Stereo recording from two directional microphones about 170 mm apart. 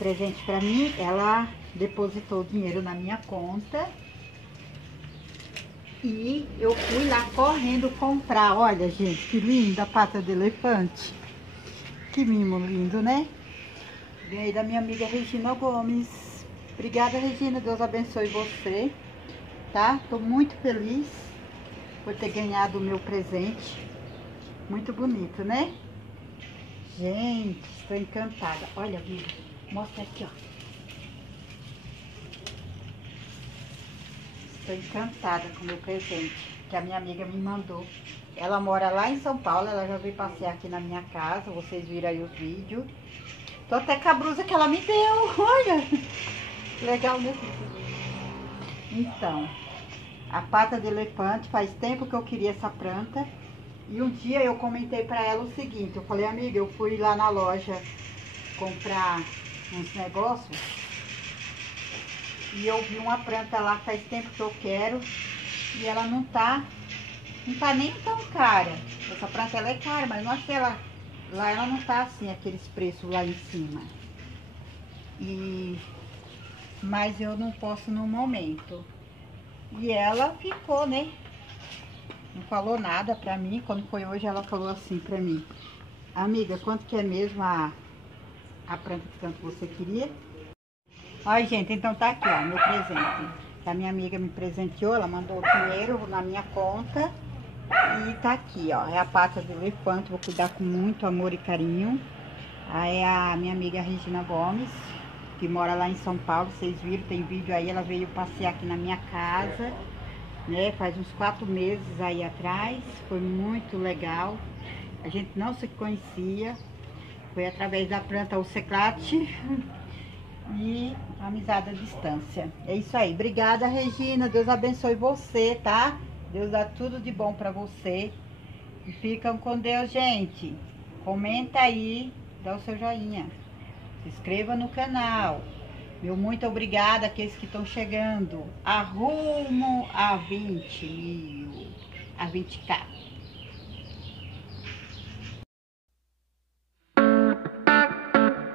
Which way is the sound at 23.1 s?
20° right (ahead or behind).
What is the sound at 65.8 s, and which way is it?
A woman's voice, 10° right (ahead or behind).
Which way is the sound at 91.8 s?
Centre (ahead or behind).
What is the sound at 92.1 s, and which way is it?
Speech, 10° left (ahead or behind).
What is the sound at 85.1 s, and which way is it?
A woman's voice, 20° right (ahead or behind).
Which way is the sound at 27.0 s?
20° right (ahead or behind).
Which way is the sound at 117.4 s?
5° right (ahead or behind).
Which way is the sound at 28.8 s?
15° right (ahead or behind).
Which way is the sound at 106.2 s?
5° left (ahead or behind).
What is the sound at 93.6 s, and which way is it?
A woman's voice, 20° right (ahead or behind).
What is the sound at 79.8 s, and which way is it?
Speech, 10° left (ahead or behind).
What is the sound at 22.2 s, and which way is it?
Speech, 5° right (ahead or behind).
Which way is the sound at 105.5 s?
10° left (ahead or behind).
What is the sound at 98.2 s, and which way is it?
A woman's voice, 20° right (ahead or behind).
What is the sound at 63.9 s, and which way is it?
A woman's voice, centre (ahead or behind).